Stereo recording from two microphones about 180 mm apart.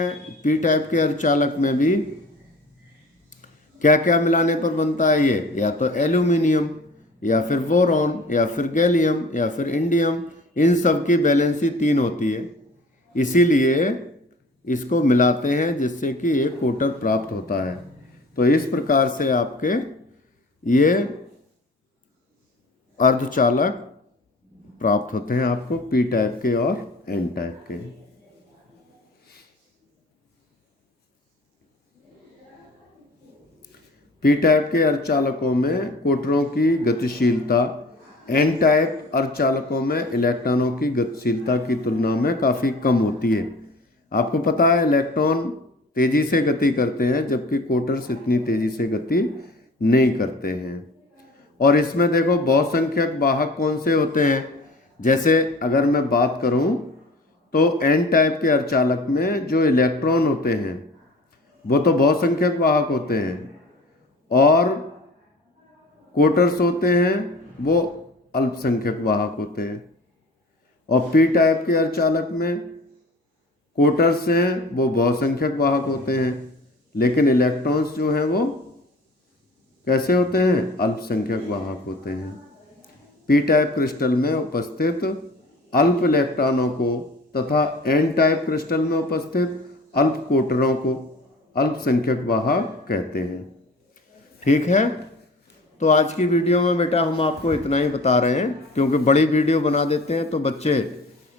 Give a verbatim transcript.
P type के अर्धचालक में भी क्या क्या मिलाने पर बनता है ये, या तो एल्यूमिनियम या फिर बोरॉन या फिर गैलियम या फिर इंडियम, इन सब की वैलेंसी तीन होती है, इसीलिए इसको मिलाते हैं जिससे कि एक कोटर प्राप्त होता है। तो इस प्रकार से आपके ये अर्धचालक प्राप्त होते हैं आपको पी टाइप के और एन टाइप के। पी टाइप के अर्धचालकों में कोटरों की गतिशीलता एन टाइप अर्धचालकों में इलेक्ट्रॉनों की गतिशीलता की तुलना में काफ़ी कम होती है। आपको पता है इलेक्ट्रॉन तेजी से गति करते हैं जबकि कोटर्स इतनी तेजी से गति नहीं करते हैं। और इसमें देखो बहुसंख्यक वाहक कौन से होते हैं, जैसे अगर मैं बात करूं तो एन टाइप के अर्धचालक में जो इलेक्ट्रॉन होते हैं वो तो बहुसंख्यक वाहक होते हैं, और कोटर्स होते हैं वो अल्पसंख्यक वाहक होते हैं। और पी टाइप के अर्धचालक में कोटर्स हैं वो बहुसंख्यक वाहक होते हैं, लेकिन इलेक्ट्रॉन्स जो हैं वो कैसे होते हैं, अल्पसंख्यक वाहक होते हैं। पी टाइप क्रिस्टल में उपस्थित अल्प इलेक्ट्रॉनों को तथा एन टाइप क्रिस्टल में उपस्थित अल्प कोटरों को अल्पसंख्यक वाहक कहते हैं। ठीक है, तो आज की वीडियो में बेटा हम आपको इतना ही बता रहे हैं, क्योंकि बड़ी वीडियो बना देते हैं तो बच्चे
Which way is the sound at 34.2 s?
55° left (ahead or behind).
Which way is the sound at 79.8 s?
55° left (ahead or behind).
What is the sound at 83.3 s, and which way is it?
Speech, 55° left (ahead or behind).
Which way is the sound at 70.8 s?
60° left (ahead or behind).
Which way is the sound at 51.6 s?
55° left (ahead or behind).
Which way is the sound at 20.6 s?
45° left (ahead or behind).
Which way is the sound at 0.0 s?
45° left (ahead or behind).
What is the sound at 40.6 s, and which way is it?
Speech, 55° left (ahead or behind).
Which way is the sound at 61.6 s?
55° left (ahead or behind).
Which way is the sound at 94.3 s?
40° left (ahead or behind).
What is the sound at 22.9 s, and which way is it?
Speech, 50° left (ahead or behind).